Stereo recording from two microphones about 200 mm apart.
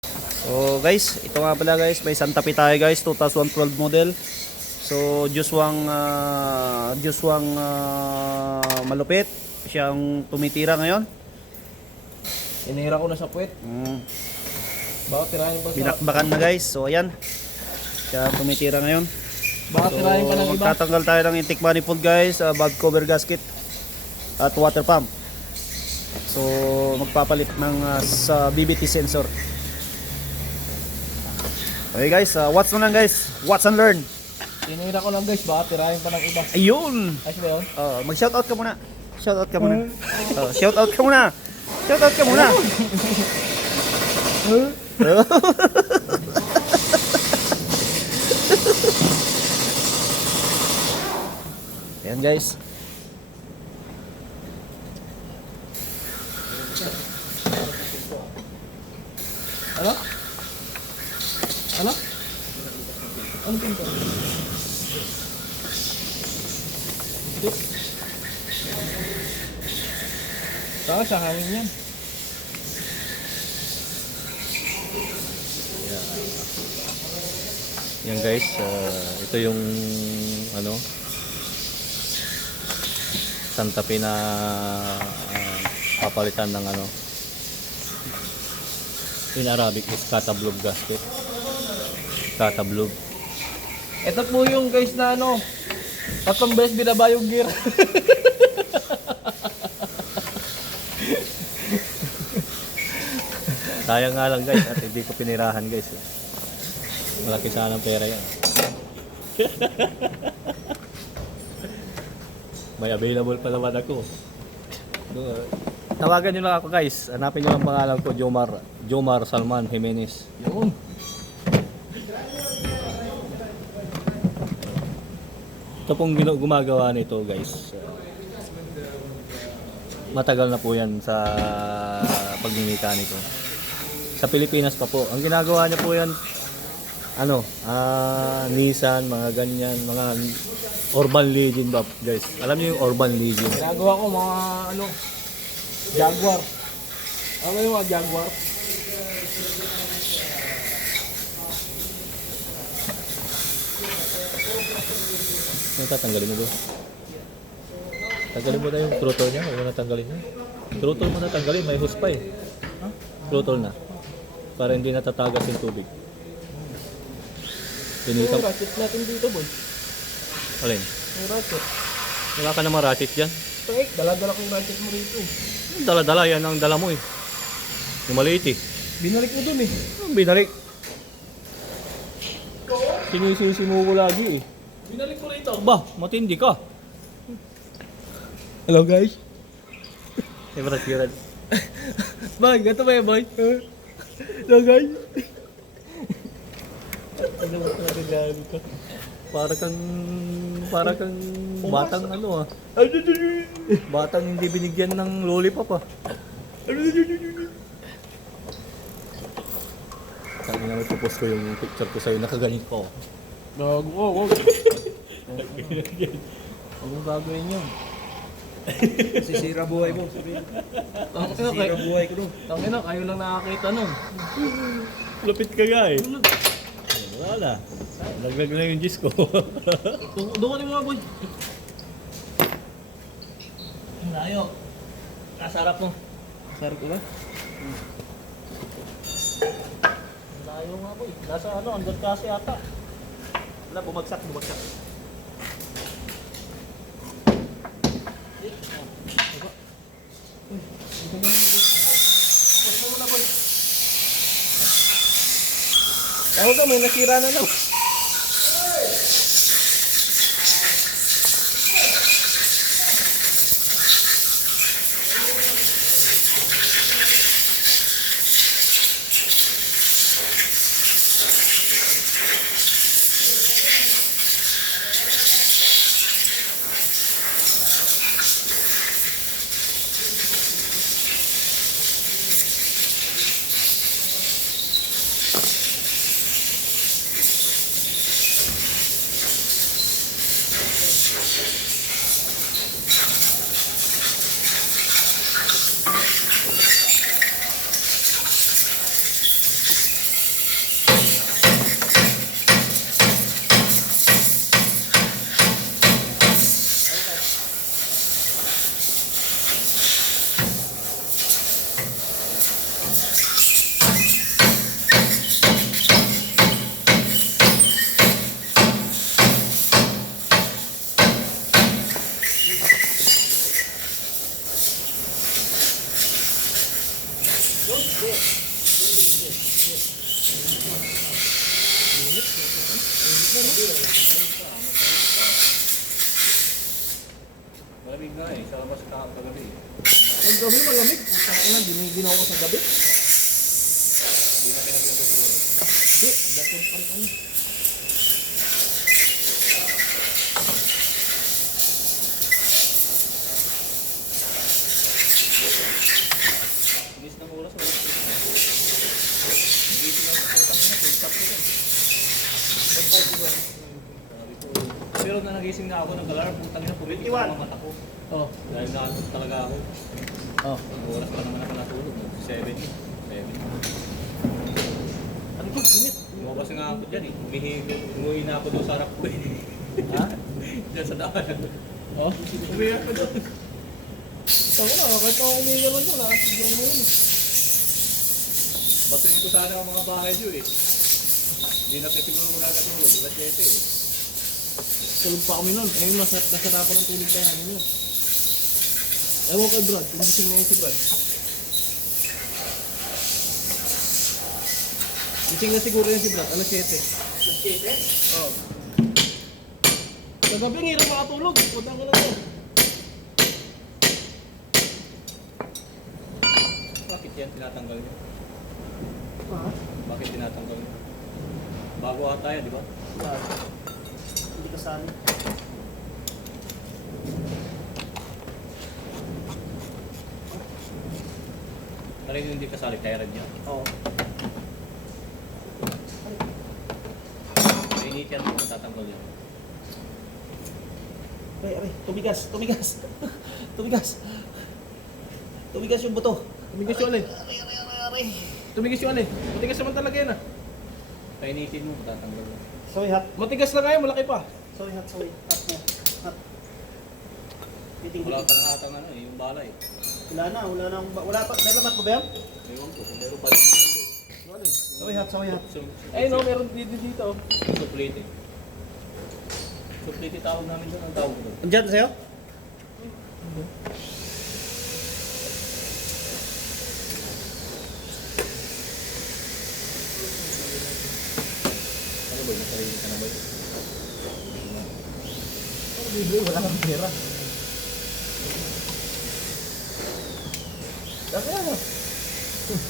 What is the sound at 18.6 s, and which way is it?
Speech, 40° left (ahead or behind).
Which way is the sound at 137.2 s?
15° right (ahead or behind).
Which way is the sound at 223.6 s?
20° right (ahead or behind).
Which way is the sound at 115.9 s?
15° right (ahead or behind).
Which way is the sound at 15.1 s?
40° left (ahead or behind).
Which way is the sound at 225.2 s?
45° right (ahead or behind).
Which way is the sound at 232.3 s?
35° right (ahead or behind).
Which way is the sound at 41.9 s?
10° right (ahead or behind).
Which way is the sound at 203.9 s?
15° right (ahead or behind).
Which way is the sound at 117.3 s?
20° right (ahead or behind).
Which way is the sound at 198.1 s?
40° left (ahead or behind).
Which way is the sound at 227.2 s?
40° right (ahead or behind).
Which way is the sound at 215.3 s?
30° right (ahead or behind).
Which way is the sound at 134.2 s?
25° right (ahead or behind).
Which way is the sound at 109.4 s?
35° right (ahead or behind).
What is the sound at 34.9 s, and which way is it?
Speech, 30° left (ahead or behind).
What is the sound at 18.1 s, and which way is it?
Mechanisms, 20° left (ahead or behind).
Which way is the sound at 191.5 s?
60° left (ahead or behind).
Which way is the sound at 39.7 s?
Centre (ahead or behind).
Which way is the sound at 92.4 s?
Centre (ahead or behind).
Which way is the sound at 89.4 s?
30° right (ahead or behind).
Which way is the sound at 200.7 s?
20° right (ahead or behind).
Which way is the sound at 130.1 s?
25° right (ahead or behind).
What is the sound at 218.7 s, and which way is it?
Speech, 35° right (ahead or behind).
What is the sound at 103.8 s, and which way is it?
Speech, centre (ahead or behind).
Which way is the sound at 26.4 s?
15° left (ahead or behind).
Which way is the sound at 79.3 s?
5° right (ahead or behind).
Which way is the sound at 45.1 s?
20° right (ahead or behind).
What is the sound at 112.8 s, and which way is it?
A man's voice, 25° right (ahead or behind).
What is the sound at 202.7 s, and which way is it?
Speech, 60° left (ahead or behind).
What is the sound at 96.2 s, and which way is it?
Speech, 20° left (ahead or behind).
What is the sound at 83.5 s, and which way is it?
Speech, 5° right (ahead or behind).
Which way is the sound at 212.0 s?
20° right (ahead or behind).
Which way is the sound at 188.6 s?
45° left (ahead or behind).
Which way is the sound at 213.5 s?
30° left (ahead or behind).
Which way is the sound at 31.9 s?
10° left (ahead or behind).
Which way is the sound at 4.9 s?
10° left (ahead or behind).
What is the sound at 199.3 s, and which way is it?
Speech, 20° left (ahead or behind).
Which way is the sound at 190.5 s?
5° right (ahead or behind).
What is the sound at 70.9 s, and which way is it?
Speech, 40° left (ahead or behind).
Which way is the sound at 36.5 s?
10° left (ahead or behind).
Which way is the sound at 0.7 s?
Centre (ahead or behind).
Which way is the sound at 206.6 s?
60° left (ahead or behind).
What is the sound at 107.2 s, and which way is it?
A man's voice, 30° right (ahead or behind).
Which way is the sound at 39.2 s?
20° right (ahead or behind).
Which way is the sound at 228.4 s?
40° right (ahead or behind).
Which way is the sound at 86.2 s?
5° left (ahead or behind).